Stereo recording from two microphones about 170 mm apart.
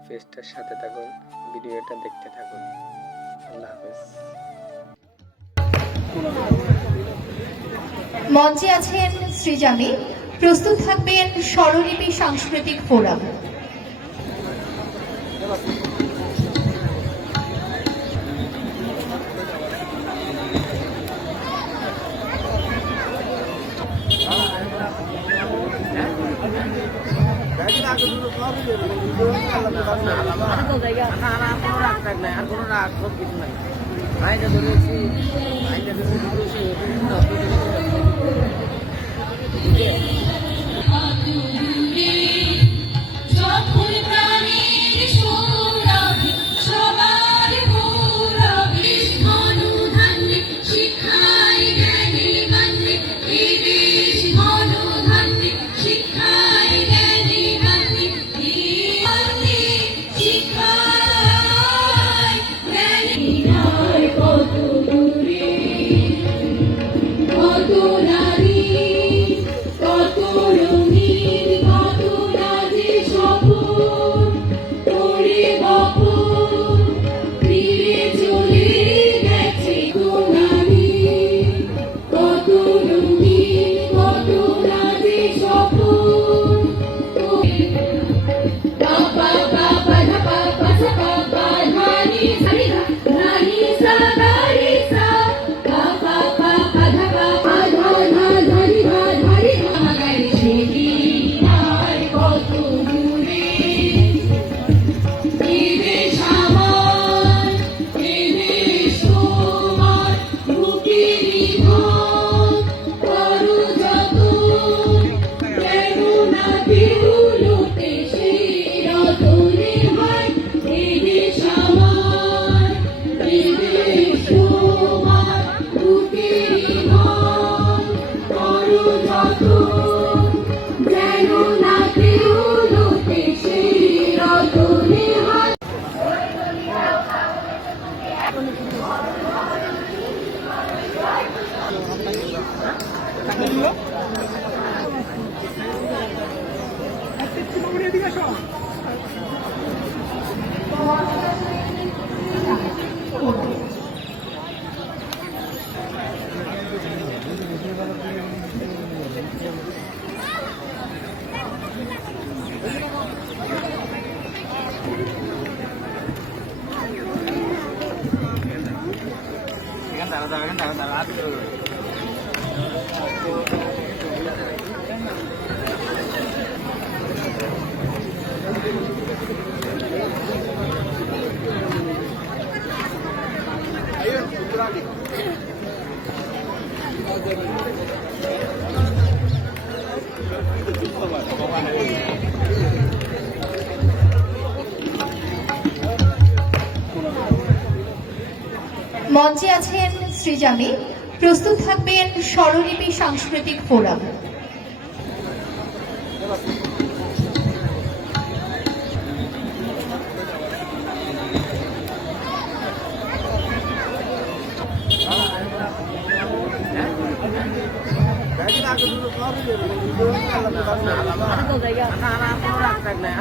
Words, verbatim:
পেজটার সাথে থাকুন, ভিডিওটা দেখতে থাকুন। আল্লাহ হাফেজ। মঞ্চে আছেন শ্রীজামি, প্রস্তুত থাকবেন স্বরলিপি সাংস্কৃতিক ফোরাম। মঞ্চে আছেন শ্রীজামি, প্রস্তুত থাকবেন স্বরলিপি সাংস্কৃতিক ফোরাম।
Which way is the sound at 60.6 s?
15° right (ahead or behind).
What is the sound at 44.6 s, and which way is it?
Music, 35° left (ahead or behind).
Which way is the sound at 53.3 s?
90° left.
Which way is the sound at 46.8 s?
35° left (ahead or behind).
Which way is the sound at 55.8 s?
85° left.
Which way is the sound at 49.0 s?
90° left.